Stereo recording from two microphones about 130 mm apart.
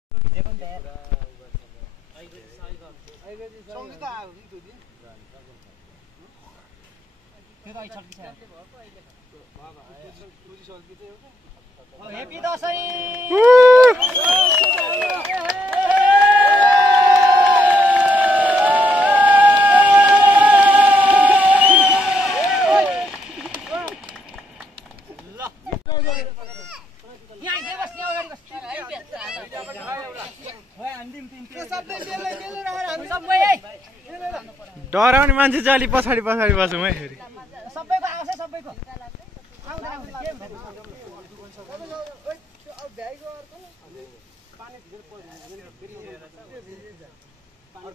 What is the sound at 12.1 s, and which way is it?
Speech, 15° right (ahead or behind).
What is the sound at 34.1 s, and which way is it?
A man's voice, 10° right (ahead or behind).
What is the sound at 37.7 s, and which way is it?
Chatter, 20° right (ahead or behind).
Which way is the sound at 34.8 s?
20° right (ahead or behind).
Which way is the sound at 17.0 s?
20° right (ahead or behind).